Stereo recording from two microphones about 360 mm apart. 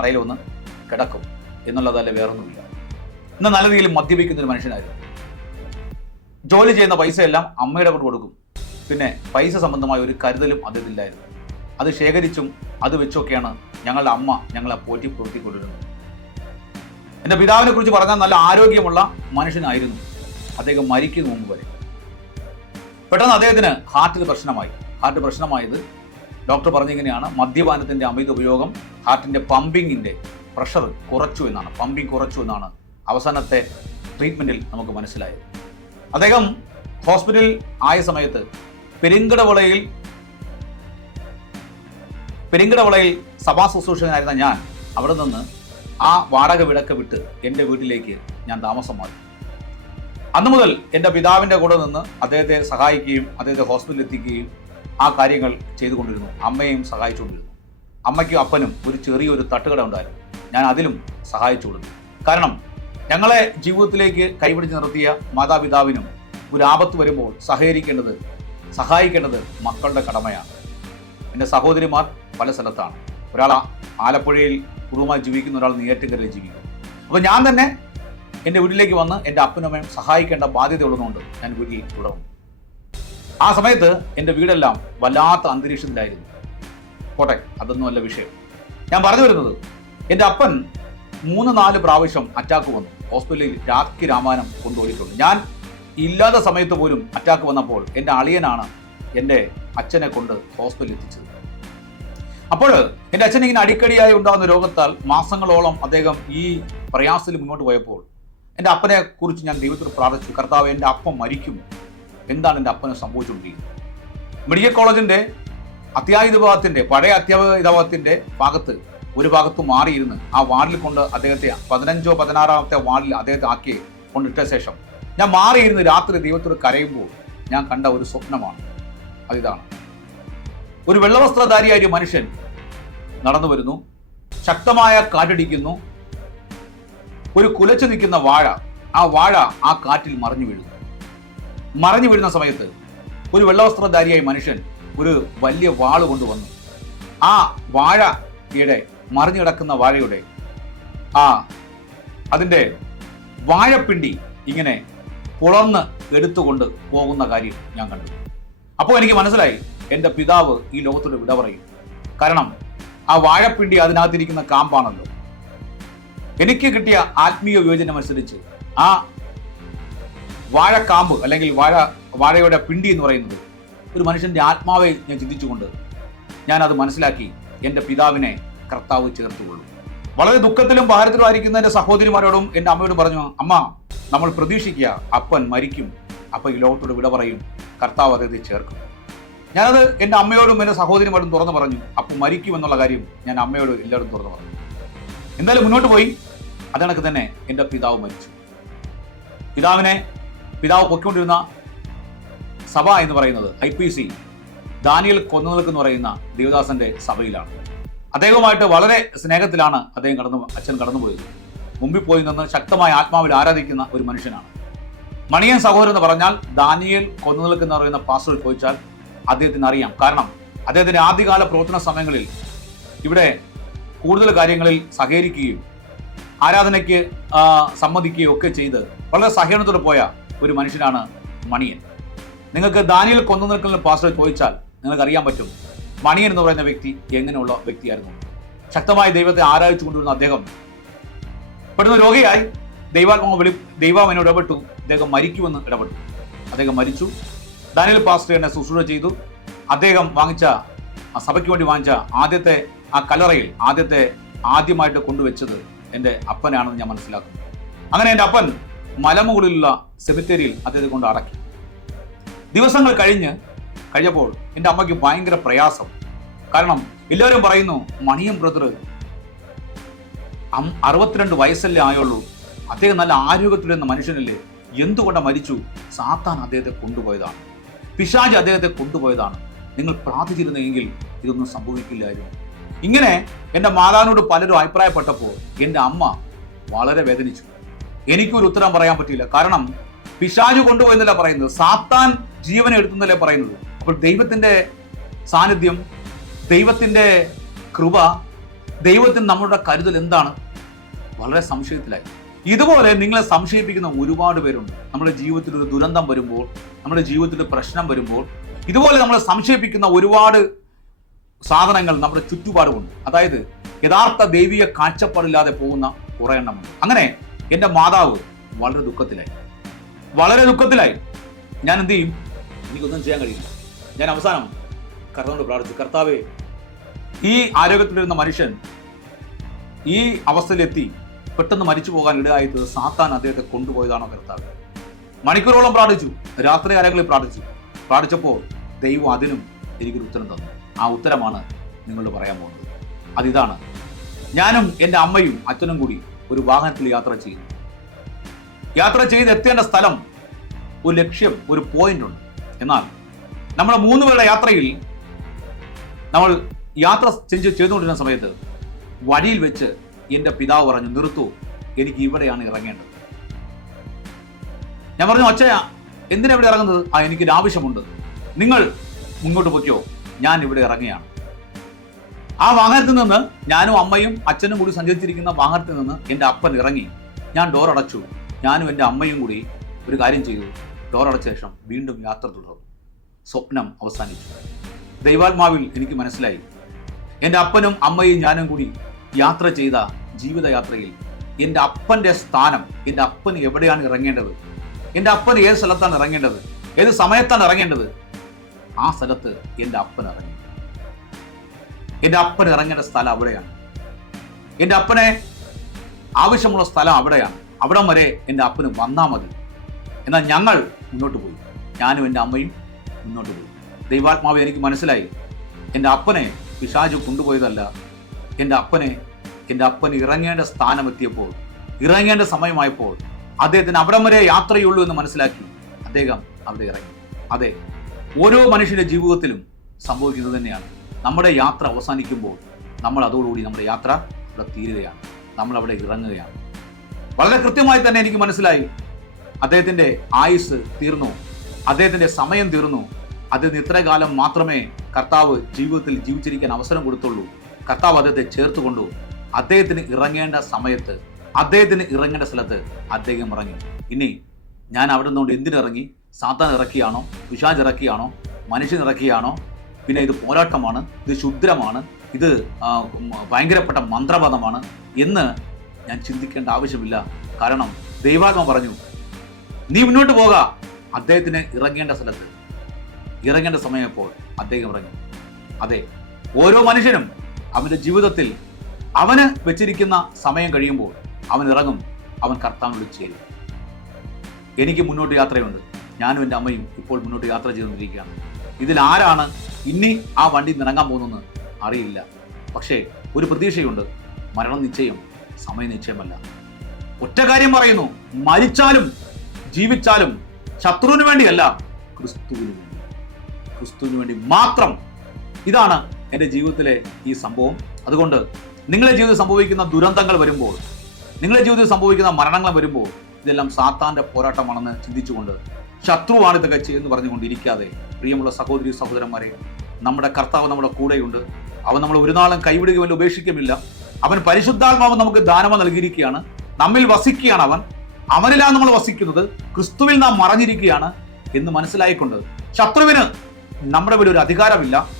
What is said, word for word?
ഒന്ന് കിടക്കും എന്നുള്ളതല്ല വേറൊന്നുമില്ല. ഇന്ന് നല്ല രീതിയിൽ മദ്യപിക്കുന്ന ഒരു മനുഷ്യനായിരുന്നു. ജോലി ചെയ്യുന്ന പൈസ എല്ലാം അമ്മയുടെ കൊണ്ട് കൊടുക്കും. പിന്നെ പൈസ സംബന്ധമായ ഒരു കരുതലും അതില്ലായിരുന്നു. അത് ശേഖരിച്ചും അത് വെച്ചൊക്കെയാണ് ഞങ്ങളുടെ അമ്മ ഞങ്ങളെ പോറ്റി പൊരുത്തിക്കൊണ്ടിരുന്നത്. എൻ്റെ പിതാവിനെ കുറിച്ച് പറഞ്ഞാൽ നല്ല ആരോഗ്യമുള്ള മനുഷ്യനായിരുന്നു. അദ്ദേഹം മരിക്കുന്ന മുമ്പ് വരെ. പെട്ടെന്ന് അദ്ദേഹത്തിന് ഹാർട്ടിൽ പ്രശ്നമായി. ഹാർട്ട് പ്രശ്നമായത് ഡോക്ടർ പറഞ്ഞിങ്ങനെയാണ്, മദ്യപാനത്തിൻ്റെ അമിത ഉപയോഗം ഹാർട്ടിൻ്റെ പമ്പിങ്ങിൻ്റെ പ്രഷർ കുറച്ചു എന്നാണ്, പമ്പിങ് കുറച്ചു എന്നാണ് അവസാനത്തെ ട്രീറ്റ്മെൻറ്റിൽ നമുക്ക് മനസ്സിലായത്. അദ്ദേഹം ഹോസ്പിറ്റലിൽ ആയ സമയത്ത് പെരിങ്കടവിളയിൽ പെരിങ്കടവിളയിൽ സഭാ ശുശ്രൂഷകനായിരുന്ന ഞാൻ അവിടെ നിന്ന് ആ വാടക വീടൊക്കെ വിട്ട് എൻ്റെ വീട്ടിലേക്ക് ഞാൻ താമസം മാറി. അന്നു മുതൽ എൻ്റെ പിതാവിൻ്റെ കൂടെ നിന്ന് അദ്ദേഹത്തെ സഹായിക്കുകയും അദ്ദേഹത്തെ ഹോസ്പിറ്റലിൽ എത്തിക്കുകയും ആ കാര്യങ്ങൾ ചെയ്തുകൊണ്ടിരുന്നു. അമ്മയും സഹായിച്ചുകൊണ്ടിരുന്നു. അമ്മയ്ക്കും അപ്പനും ഒരു ചെറിയൊരു തട്ടുകട ഉണ്ടായിരുന്നു. ഞാൻ അതിലും സഹായിച്ചു കൊടുത്തു. കാരണം ഞങ്ങളെ ജീവിതത്തിലേക്ക് കൈപിടിച്ച് നിർത്തിയ മാതാപിതാവിനും ഒരു ആപത്ത് വരുമ്പോൾ സഹകരിക്കേണ്ടത് സഹായിക്കേണ്ടത് മക്കളുടെ കടമയാണ്. എൻ്റെ സഹോദരിമാർ പല സ്ഥലത്താണ്. ഒരാൾ ആലപ്പുഴയിൽ കുടുംബമായി ജീവിക്കുന്ന, ഒരാൾ നെയ്യാറ്റിൻകരയിൽ ജീവിക്കുന്നു. അപ്പോൾ ഞാൻ തന്നെ എൻ്റെ വീട്ടിലേക്ക് വന്ന് എൻ്റെ അപ്പനും അമ്മയും സഹായിക്കേണ്ട ബാധ്യത ഉള്ളതുകൊണ്ട് ഞാൻ വീട്ടിൽ തുടർന്നു. ആ സമയത്ത് എൻ്റെ വീടെല്ലാം വല്ലാത്ത അന്തരീക്ഷത്തിലായിരുന്നു. പോട്ടെ, അതൊന്നും അല്ല വിഷയം. ഞാൻ പറഞ്ഞു വരുന്നത്, എൻ്റെ അപ്പൻ മൂന്ന് നാല് പ്രാവശ്യം അറ്റാക്ക് വന്നു. ഹോസ്പിറ്റലിൽ രാത്രി രാമായണം കൊണ്ടുപോയിട്ടുണ്ട്. ഞാൻ ഇല്ലാത്ത സമയത്ത് പോലും അറ്റാക്ക് വന്നപ്പോൾ എൻ്റെ അളിയനാണ് എൻ്റെ അച്ഛനെ കൊണ്ട് ഹോസ്പിറ്റലിൽ എത്തിച്ചത്. അപ്പോൾ എൻ്റെ അച്ഛൻ ഇങ്ങനെ അടിക്കടിയായി ഉണ്ടാകുന്ന രോഗത്താൽ മാസങ്ങളോളം അദ്ദേഹം ഈ പ്രയാസത്തിൽ മുന്നോട്ട് പോയപ്പോൾ എൻ്റെ അപ്പനെ കുറിച്ച് ഞാൻ ദൈവത്തോട് പ്രാർത്ഥിച്ചു, കർത്താവ്, എൻ്റെ അപ്പം മരിക്കുമോ? എന്താണ് എൻ്റെ അപ്പന് സംഭവിച്ചുകൊണ്ടിരിക്കുന്നത്? മെഡിക്കൽ കോളേജിൻ്റെ അത്യാഹിത വിഭാഗത്തിൻ്റെ പഴയ അത്യാഹിത വിഭാഗത്തിൻ്റെ ഭാഗത്ത് ഒരു ഭാഗത്ത് മാറിയിരുന്ന് ആ വാർഡിൽ കൊണ്ട് അദ്ദേഹത്തെ പതിനഞ്ചോ പതിനാറാമത്തെ വാർഡിൽ അദ്ദേഹത്തെ ആക്കി കൊണ്ടിട്ട ശേഷം ഞാൻ മാറിയിരുന്ന് രാത്രി ദൈവത്തോട് കരയുമ്പോൾ ഞാൻ കണ്ട ഒരു സ്വപ്നമാണ്. അതിതാണ്, ഒരു വെള്ളവസ്ത്രധാരിയായ ഒരു മനുഷ്യൻ നടന്നു വരുന്നു. ശക്തമായ കാറ്റടിക്കുന്നു. ഒരു കുലച്ചു നിൽക്കുന്ന വാഴ, ആ വാഴ ആ കാറ്റിൽ മറിഞ്ഞു വീഴുന്നു. മറിഞ്ഞു വീഴുന്ന സമയത്ത് ഒരു വെള്ളവസ്ത്രധാരിയായ മനുഷ്യൻ ഒരു വലിയ വാള് കൊണ്ടുവന്നു ആ വാഴയുടെ മറിഞ്ഞു കിടക്കുന്ന വാഴയുടെ ആ അതിൻ്റെ വാഴപ്പിണ്ടി ഇങ്ങനെ പുളർന്ന് എടുത്തുകൊണ്ട് പോകുന്ന കാര്യം ഞാൻ കണ്ടു. അപ്പോൾ എനിക്ക് മനസ്സിലായി, എൻ്റെ പിതാവ് ഈ ലോകത്തോട് വിട പറയും. കാരണം ആ വാഴപ്പിണ്ടി അതിനകത്തിരിക്കുന്ന കാമ്പാണല്ലോ. എനിക്ക് കിട്ടിയ ആത്മീയ വിവേചനം അനുസരിച്ച് ആ വാഴക്കാമ്പ് അല്ലെങ്കിൽ വാഴ വാഴയുടെ പിണ്ടി എന്ന് പറയുന്നത് ഒരു മനുഷ്യൻ്റെ ആത്മാവെ ഞാൻ ചിന്തിച്ചുകൊണ്ട് ഞാനത് മനസ്സിലാക്കി എൻ്റെ പിതാവിനെ കർത്താവ് ചേർത്തുകൊള്ളും. വളരെ ദുഃഖത്തിലും ഭാരത്തിലും ആയിരിക്കുന്ന എൻ്റെ സഹോദരിമാരോടും എൻ്റെ അമ്മയോടും പറഞ്ഞു, അമ്മ, നമ്മൾ പ്രതീക്ഷിക്കുക, അപ്പൻ മരിക്കും, അപ്പം ഈ ലോകത്തോട് വിട പറയും, കർത്താവ് അതത് ചേർക്കും. ഞാനത് എൻ്റെ അമ്മയോടും എൻ്റെ സഹോദരിമാരോടും തുറന്നു പറഞ്ഞു. അപ്പം മരിക്കും എന്നുള്ള കാര്യം ഞാൻ അമ്മയോട് എല്ലാവരും തുറന്നു പറഞ്ഞു. എന്തായാലും മുന്നോട്ട് പോയി. അതണക്ക് തന്നെ എൻ്റെ പിതാവ് മരിച്ചു. പിതാവിനെ പിതാവ് പൊയ്ക്കൊണ്ടിരുന്ന സഭ എന്ന് പറയുന്നത് ഐ പി സി ദാനിയേൽ കൊന്നനിൽക്ക് എന്ന് പറയുന്ന ദേവദാസന്റെ സഭയിലാണ്. അദ്ദേഹവുമായിട്ട് വളരെ സ്നേഹത്തിലാണ് അദ്ദേഹം കടന്നു അച്ഛൻ കടന്നുപോയത്. മുമ്പിൽ പോയി നിന്ന് ശക്തമായ ആത്മാവിൽ ആരാധിക്കുന്ന ഒരു മനുഷ്യനാണ്. മണിയൻ സഹോദരൻ എന്ന് പറഞ്ഞാൽ ദാനിയേൽ കൊന്നനിൽക്ക് എന്ന് പറയുന്ന പാസ്റ്റർ ചോദിച്ചാൽ അദ്ദേഹത്തിന് അറിയാം. കാരണം അദ്ദേഹത്തിന്റെ ആദ്യകാല പ്രവർത്തന സമയങ്ങളിൽ ഇവിടെ കൂടുതൽ കാര്യങ്ങളിൽ സഹകരിക്കുകയും ആരാധനയ്ക്ക് സമ്മതിക്കുകയും ഒക്കെ ചെയ്ത് വളരെ സഹകരണത്തോടെ പോയ ഒരു മനുഷ്യനാണ് മണിയൻ. നിങ്ങൾക്ക് ദാനിയേൽ കൊന്നനിൽക്കുന്ന പാസ്റ്റർ ചോദിച്ചാൽ നിങ്ങൾക്ക് അറിയാൻ പറ്റും മണിയൻ എന്ന് പറയുന്ന വ്യക്തി എങ്ങനെയുള്ള വ്യക്തിയായിരുന്നു. ശക്തമായ ദൈവത്തെ ആരാധിച്ചു കൊണ്ടിരുന്ന അദ്ദേഹം പെട്ടെന്ന് രോഗിയായി. ദൈവാത്മാവ് വെളി ദൈവാവിനോട് ഇടപെട്ടു. അദ്ദേഹം മരിക്കുമെന്ന് ഇടപെട്ടു. അദ്ദേഹം മരിച്ചു. ദാനിയേൽ പാസ്റ്റർ എന്നെ ശുശ്രൂഷ ചെയ്തു. അദ്ദേഹം വാങ്ങിച്ച ആ സഭയ്ക്ക് വേണ്ടി വാങ്ങിച്ച ആദ്യത്തെ ആ കല്ലറയിൽ ആദ്യത്തെ ആദ്യമായിട്ട് കൊണ്ടുവച്ചത് എൻ്റെ അപ്പനാണെന്ന് ഞാൻ മനസ്സിലാക്കുന്നു. അങ്ങനെ എൻ്റെ അപ്പൻ മലമുകളിലുള്ള സെമിത്തേരിയിൽ അദ്ദേഹത്തെ കൊണ്ട് അടക്കി. ദിവസങ്ങൾ കഴിഞ്ഞ് കഴിഞ്ഞപ്പോൾ എൻ്റെ അമ്മയ്ക്ക് ഭയങ്കര പ്രയാസം. കാരണം എല്ലാവരും പറയുന്നു, മണിയൻ ബ്രദർ അറുപത്തിരണ്ട് വയസ്സല്ലേ ആയുള്ളൂ, അദ്ദേഹം നല്ല ആരോഗ്യത്തിലിരുന്ന മനുഷ്യനല്ലേ, എന്തുകൊണ്ട് മരിച്ചു? സാത്താൻ അദ്ദേഹത്തെ കൊണ്ടുപോയതാണ്. പിശാച് അദ്ദേഹത്തെ കൊണ്ടുപോയതാണ്. നിങ്ങൾ പ്രാർത്ഥിച്ചിരുന്നെങ്കിൽ ഇതൊന്നും സംഭവിക്കില്ലായിരുന്നു. ഇങ്ങനെ എൻ്റെ മാതാവിനോട് പലരും അഭിപ്രായപ്പെട്ടപ്പോൾ എൻ്റെ അമ്മ വളരെ വേദനിച്ചു. എനിക്കൊരു ഉത്തരം പറയാൻ പറ്റിയില്ല. കാരണം പിശാച് കൊണ്ടുപോയെന്നല്ല പറയുന്നത്, സാത്താൻ ജീവനെ എടുത്തുന്നല്ലേ പറയുന്നത്. അപ്പോൾ ദൈവത്തിന്റെ സാന്നിധ്യം, ദൈവത്തിന്റെ കൃപ, ദൈവത്തിന് നമ്മുടെ കരുതൽ എന്താണ്? വളരെ സംശയത്തിലായി. ഇതുപോലെ നിങ്ങളെ സംശയിപ്പിക്കുന്ന ഒരുപാട് പേരുണ്ട്. നമ്മുടെ ജീവിതത്തിൽ ഒരു ദുരന്തം വരുമ്പോൾ, നമ്മുടെ ജീവിതത്തിൽ ഒരു പ്രശ്നം വരുമ്പോൾ, ഇതുപോലെ നമ്മളെ സംശയിപ്പിക്കുന്ന ഒരുപാട് സാധനങ്ങൾ നമ്മുടെ ചുറ്റുപാടുമുണ്ട്. അതായത് യഥാർത്ഥ ദൈവിക കാഴ്ചപ്പാടില്ലാതെ പോകുന്ന കുറെ എണ്ണമുണ്ട്. അങ്ങനെ എൻ്റെ മാതാവ് വളരെ ദുഃഖത്തിലായി, വളരെ ദുഃഖത്തിലായി. ഞാൻ എന്ത് ചെയ്യും? എനിക്കൊന്നും ചെയ്യാൻ കഴിയില്ല. ഞാൻ അവസാനം കർത്താവിനോട് പ്രാർത്ഥിച്ചു, കർത്താവേ, ഈ ആരോഗ്യത്തിലിരുന്ന മനുഷ്യൻ ഈ അവസ്ഥയിലെത്തി പെട്ടെന്ന് മരിച്ചു പോകാൻ ഇടയായത് സാത്താൻ അദ്ദേഹത്തെ കൊണ്ടുപോയതാണോ കർത്താവ്? മണിക്കൂറോളം പ്രാർത്ഥിച്ചു, രാത്രി കാലങ്ങളിൽ പ്രാർത്ഥിച്ചു. പ്രാർത്ഥിച്ചപ്പോൾ ദൈവം അതിനും എനിക്കൊരു ഉത്തരം തന്നു. ആ ഉത്തരമാണ് നിങ്ങളോട് പറയാൻ പോകുന്നത്. അതിതാണ്, ഞാനും എൻ്റെ അമ്മയും അച്ഛനും കൂടി ഒരു വാഹനത്തിൽ യാത്ര ചെയ്യുന്നു. യാത്ര ചെയ്ത് എത്തേണ്ട സ്ഥലം, ഒരു ലക്ഷ്യം, ഒരു പോയിന്റ് ഉണ്ട്. എന്നാൽ നമ്മുടെ മൂന്ന് പേരുടെ യാത്രയിൽ നമ്മൾ യാത്ര ചെയ്തുകൊണ്ടിരുന്ന സമയത്ത് വഴിയിൽ വെച്ച് എൻ്റെ പിതാവ് പറഞ്ഞു, നിർത്തു, എനിക്ക് ഇവിടെയാണ് ഇറങ്ങേണ്ടത്. ഞാൻ പറഞ്ഞു, അച്ഛയാ എന്തിനാ ഇവിടെ ഇറങ്ങുന്നത്? ആ എനിക്കൊരു ആവശ്യമുണ്ട്, നിങ്ങൾ മുന്നോട്ട് പൊയ്ക്കോ, ഞാൻ ഇവിടെ ഇറങ്ങുകയാണ്. ആ വാഹനത്തിൽ നിന്ന്, ഞാനും അമ്മയും അച്ഛനും കൂടി സഞ്ചരിച്ചിരിക്കുന്ന വാഹനത്തിൽ നിന്ന് എൻ്റെ അപ്പൻ ഇറങ്ങി. ഞാൻ ഡോർ അടച്ചു. ഞാനും എൻ്റെ അമ്മയും കൂടി ഒരു കാര്യം ചെയ്തു. ഡോർ അടച്ച ശേഷം വീണ്ടും യാത്ര തുടർന്നു. സ്വപ്നം അവസാനിച്ചു. ദൈവാത്മാവിൽ എനിക്ക് മനസ്സിലായി, എൻ്റെ അപ്പനും അമ്മയും ഞാനും കൂടി യാത്ര ചെയ്ത ജീവിതയാത്രയിൽ എൻ്റെ അപ്പൻ്റെ സ്ഥാനം, എൻ്റെ അപ്പന് എവിടെയാണ് ഇറങ്ങേണ്ടത്, എൻ്റെ അപ്പന് ഏത് സ്ഥലത്താണ് ഇറങ്ങേണ്ടത്, ഏത് സമയത്താണ് ഇറങ്ങേണ്ടത്, ആ സ്ഥലത്ത് എൻ്റെ അപ്പൻ ഇറങ്ങി. എൻ്റെ അപ്പൻ ഇറങ്ങേണ്ട സ്ഥലം അവിടെയാണ്. എൻ്റെ അപ്പനെ ആവശ്യമുള്ള സ്ഥലം അവിടെയാണ്. അവിടം വരെ എൻ്റെ അപ്പന് വന്നാൽ മതി. എന്നാൽ ഞങ്ങൾ മുന്നോട്ട് പോയി. ഞാനും എൻ്റെ അമ്മയും മുന്നോട്ട് പോയി. ദൈവാത്മാവ് എനിക്ക് മനസ്സിലായി, എൻ്റെ അപ്പനെ പിശാച് കൊണ്ടുപോയതല്ല. എൻ്റെ അപ്പനെ എൻ്റെ അപ്പന് ഇറങ്ങേണ്ട സ്ഥാനമെത്തിയപ്പോൾ, ഇറങ്ങേണ്ട സമയമായപ്പോൾ, അദ്ദേഹത്തിന് അവിടം വരെ യാത്രയുള്ളൂ എന്ന് മനസ്സിലാക്കി അദ്ദേഹം അവിടെ ഇറങ്ങി. അതെ, ഓരോ മനുഷ്യന്റെ ജീവിതത്തിലും സംഭവിക്കുന്നത് തന്നെയാണ്. നമ്മുടെ യാത്ര അവസാനിക്കുമ്പോൾ നമ്മൾ അതോടുകൂടി നമ്മുടെ യാത്ര അവിടെ തീരുകയാണ്, നമ്മൾ അവിടെ ഇറങ്ങുകയാണ്. വളരെ കൃത്യമായി തന്നെ എനിക്ക് മനസ്സിലായി, അദ്ദേഹത്തിന്റെ ആയുസ് തീർന്നു, അദ്ദേഹത്തിന്റെ സമയം തീർന്നു. അദ്ദേഹത്തിന് ഇത്ര കാലം മാത്രമേ കർത്താവ് ജീവിതത്തിൽ ജീവിച്ചിരിക്കാൻ അവസരം കൊടുത്തുള്ളൂ. കർത്താവ് അദ്ദേഹത്തെ ചേർത്തുകൊണ്ടു. അദ്ദേഹത്തിന് ഇറങ്ങേണ്ട സമയത്ത്, അദ്ദേഹത്തിന് ഇറങ്ങേണ്ട സ്ഥലത്ത് അദ്ദേഹം ഇറങ്ങി. ഇനി ഞാൻ അവിടെ നിന്നുകൊണ്ട് എന്തിനിറങ്ങി? സാത്താൻ ഇറക്കിയാണോ? പിശാച് ഇറക്കിയാണോ? മനുഷ്യൻ ഇറക്കിയാണോ? പിന്നെ ഇത് പോരാട്ടമാണ്, ഇത് ക്ഷുദ്രമാണ്, ഇത് ഭയങ്കരപ്പെട്ട മന്ത്രവാദമാണ് എന്ന് ഞാൻ ചിന്തിക്കേണ്ട ആവശ്യമില്ല. കാരണം ദൈവാത്മ പറഞ്ഞു, നീ മുന്നോട്ട് പോക. അദ്ദേഹത്തിന് ഇറങ്ങേണ്ട സ്ഥലത്ത്, ഇറങ്ങേണ്ട സമയപ്പോൾ അദ്ദേഹം ഇറങ്ങി. അതെ, ഓരോ മനുഷ്യനും അവന്റെ ജീവിതത്തിൽ അവന് വെച്ചിരിക്കുന്ന സമയം കഴിയുമ്പോൾ അവൻ ഇറങ്ങും, അവൻ കർത്താവിനോട് ചേരും. എനിക്ക് മുന്നോട്ട് യാത്രയുണ്ട്. ഞാനും എൻ്റെ അമ്മയും ഇപ്പോൾ മുന്നോട്ട് യാത്ര ചെയ്തുകൊണ്ടിരിക്കുകയാണ്. ഇതിൽ ആരാണ് ഇനി ആ വണ്ടി നിറങ്ങാൻ പോകുന്നതെന്ന് അറിയില്ല. പക്ഷേ ഒരു പ്രതീക്ഷയുണ്ട്, മരണം നിശ്ചയം, സമയം നിശ്ചയമല്ല. ഒറ്റ കാര്യം പറയുന്നു, മരിച്ചാലും ജീവിച്ചാലും ശത്രുവിന് വേണ്ടിയല്ല, ക്രിസ്തുവിന് വേണ്ടി, ക്രിസ്തുവിന് വേണ്ടി മാത്രം. ഇതാണ് എൻ്റെ ജീവിതത്തിലെ ഈ സംഭവം. അതുകൊണ്ട് നിങ്ങളുടെ ജീവിതത്തിൽ സംഭവിക്കുന്ന ദുരന്തങ്ങൾ വരുമ്പോൾ, നിങ്ങളുടെ ജീവിതത്തിൽ സംഭവിക്കുന്ന മരണങ്ങൾ വരുമ്പോൾ, ഇതെല്ലാം സാത്താന്റെ പോരാട്ടമാണെന്ന് ചിന്തിച്ചുകൊണ്ട്, ശത്രുവാണ് ഇതൊക്കെ ചെയ്യുന്നു പറഞ്ഞുകൊണ്ടിരിക്കാതെ, പ്രിയമുള്ള സഹോദരി സഹോദരന്മാരെ, നമ്മുടെ കർത്താവ് നമ്മുടെ കൂടെയുണ്ട്. അവൻ നമ്മൾ ഒരു നാളും കൈവിടുകയും ഉപേക്ഷിക്കുമില്ല. അവൻ പരിശുദ്ധാത്മാവ് നമുക്ക് ദാനമായി നൽകിയിരിക്കുകയാണ്. നമ്മിൽ വസിക്കുകയാണ് അവൻ. അവനിലാണ് നമ്മൾ വസിക്കുന്നത്. ക്രിസ്തുവിൽ നാം മറഞ്ഞിരിക്കുകയാണ് എന്ന് മനസ്സിലായിക്കൊണ്ട് ശത്രുവിന് നമ്മുടെ മേൽ ഒരു അധികാരമില്ല.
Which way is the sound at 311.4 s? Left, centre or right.
Left.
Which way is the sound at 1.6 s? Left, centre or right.
Left.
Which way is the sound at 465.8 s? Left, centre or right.
Left.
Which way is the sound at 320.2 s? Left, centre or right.
Left.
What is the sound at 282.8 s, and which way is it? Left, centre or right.
Speech, left.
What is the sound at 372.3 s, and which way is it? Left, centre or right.
Speech, left.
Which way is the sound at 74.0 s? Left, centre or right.
Left.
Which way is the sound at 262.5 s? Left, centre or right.
Left.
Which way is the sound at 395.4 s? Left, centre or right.
Left.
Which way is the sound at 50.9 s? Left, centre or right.
Left.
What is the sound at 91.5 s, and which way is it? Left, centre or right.
Speech, left.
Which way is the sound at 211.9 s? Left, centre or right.
Left.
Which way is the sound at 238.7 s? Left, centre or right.
Left.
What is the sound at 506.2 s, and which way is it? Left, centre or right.
A man's voice, left.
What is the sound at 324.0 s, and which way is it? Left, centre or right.
A man's voice, left.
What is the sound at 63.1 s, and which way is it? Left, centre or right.
Speech, left.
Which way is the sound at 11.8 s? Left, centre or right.
Left.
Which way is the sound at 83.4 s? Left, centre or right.
Left.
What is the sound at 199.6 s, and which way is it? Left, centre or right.
A man's voice, left.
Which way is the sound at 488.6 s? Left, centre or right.
Left.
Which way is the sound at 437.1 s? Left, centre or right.
Left.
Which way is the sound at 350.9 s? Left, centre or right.
Left.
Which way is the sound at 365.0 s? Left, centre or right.
Left.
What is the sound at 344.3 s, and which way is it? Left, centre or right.
A man's voice, left.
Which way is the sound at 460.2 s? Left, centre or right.
Left.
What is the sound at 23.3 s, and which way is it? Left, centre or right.
Speech, left.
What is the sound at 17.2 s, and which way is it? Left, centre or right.
A man's voice, left.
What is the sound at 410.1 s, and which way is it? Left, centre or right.
A man's voice, left.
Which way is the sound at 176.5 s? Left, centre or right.
Left.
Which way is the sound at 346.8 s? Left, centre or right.
Left.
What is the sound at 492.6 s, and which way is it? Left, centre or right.
A man's voice, left.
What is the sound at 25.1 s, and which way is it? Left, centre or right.
Speech, left.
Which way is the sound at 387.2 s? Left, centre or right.
Left.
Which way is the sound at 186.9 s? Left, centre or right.
Left.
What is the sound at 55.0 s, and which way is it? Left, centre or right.
A man's voice, left.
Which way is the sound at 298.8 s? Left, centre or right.
Left.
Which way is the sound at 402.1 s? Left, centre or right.
Left.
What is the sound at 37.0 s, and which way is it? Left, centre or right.
Speech, left.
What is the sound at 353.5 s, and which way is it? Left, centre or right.
A man's voice, left.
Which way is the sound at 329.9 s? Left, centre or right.
Left.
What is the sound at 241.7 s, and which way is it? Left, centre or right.
Speech, left.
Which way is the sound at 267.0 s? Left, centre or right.
Left.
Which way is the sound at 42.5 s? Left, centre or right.
Left.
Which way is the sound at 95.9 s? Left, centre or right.
Left.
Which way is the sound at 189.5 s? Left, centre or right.
Left.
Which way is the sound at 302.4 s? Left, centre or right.
Left.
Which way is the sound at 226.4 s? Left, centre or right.
Left.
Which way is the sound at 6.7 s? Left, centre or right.
Left.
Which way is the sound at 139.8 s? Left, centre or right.
Left.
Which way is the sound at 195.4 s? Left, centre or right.
Left.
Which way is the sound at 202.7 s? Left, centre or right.
Left.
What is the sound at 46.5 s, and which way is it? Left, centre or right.
Speech, left.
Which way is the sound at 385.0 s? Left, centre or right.
Left.